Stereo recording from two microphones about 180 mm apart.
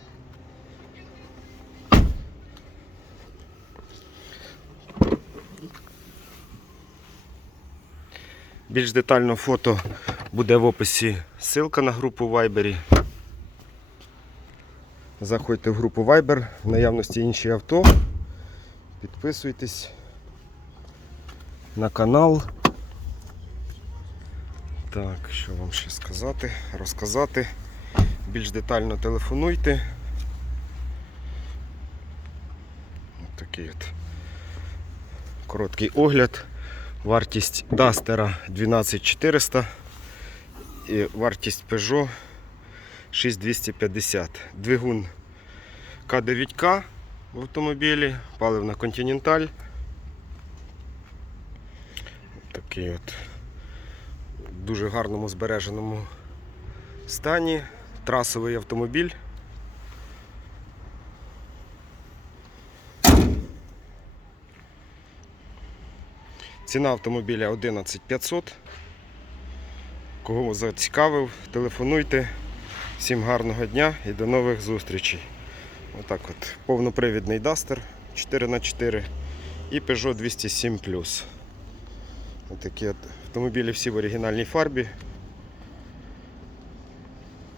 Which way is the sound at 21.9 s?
15° left (ahead or behind).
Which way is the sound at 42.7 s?
Centre (ahead or behind).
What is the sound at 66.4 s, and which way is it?
Speech, centre (ahead or behind).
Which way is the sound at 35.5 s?
20° right (ahead or behind).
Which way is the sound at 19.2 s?
20° left (ahead or behind).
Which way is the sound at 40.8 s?
5° right (ahead or behind).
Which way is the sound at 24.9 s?
15° left (ahead or behind).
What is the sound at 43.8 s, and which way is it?
Speech, 10° right (ahead or behind).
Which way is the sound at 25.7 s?
5° right (ahead or behind).